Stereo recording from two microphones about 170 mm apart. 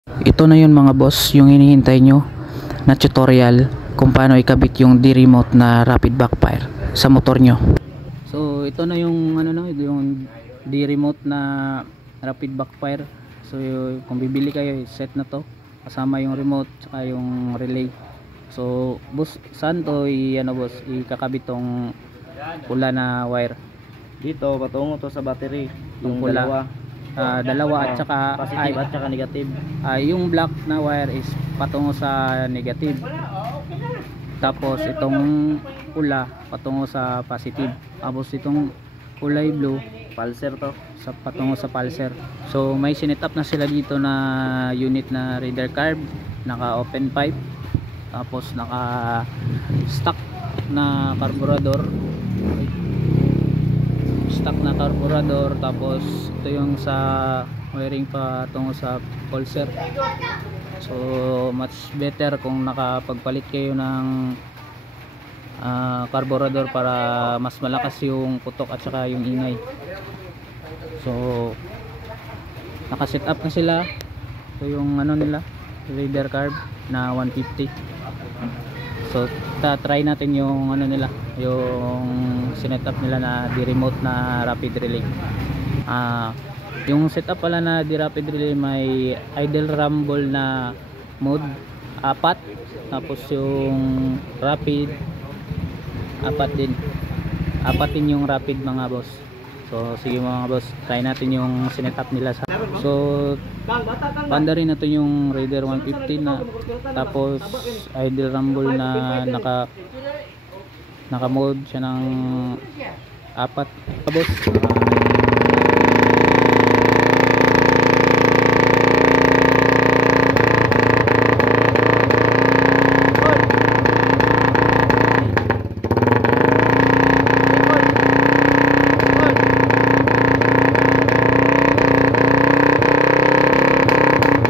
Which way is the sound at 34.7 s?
15° right (ahead or behind).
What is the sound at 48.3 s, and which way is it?
Speech, 15° right (ahead or behind).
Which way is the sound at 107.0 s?
15° right (ahead or behind).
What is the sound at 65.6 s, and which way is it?
Speech, 25° right (ahead or behind).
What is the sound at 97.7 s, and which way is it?
Speech, 30° right (ahead or behind).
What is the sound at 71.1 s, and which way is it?
Speech, 35° right (ahead or behind).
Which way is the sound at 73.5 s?
40° right (ahead or behind).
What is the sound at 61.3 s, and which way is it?
Speech, 25° right (ahead or behind).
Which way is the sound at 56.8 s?
30° right (ahead or behind).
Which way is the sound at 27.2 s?
15° right (ahead or behind).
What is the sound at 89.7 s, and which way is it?
Speech, 25° right (ahead or behind).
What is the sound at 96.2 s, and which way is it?
Speech, 30° right (ahead or behind).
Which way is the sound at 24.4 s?
35° left (ahead or behind).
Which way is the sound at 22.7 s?
20° right (ahead or behind).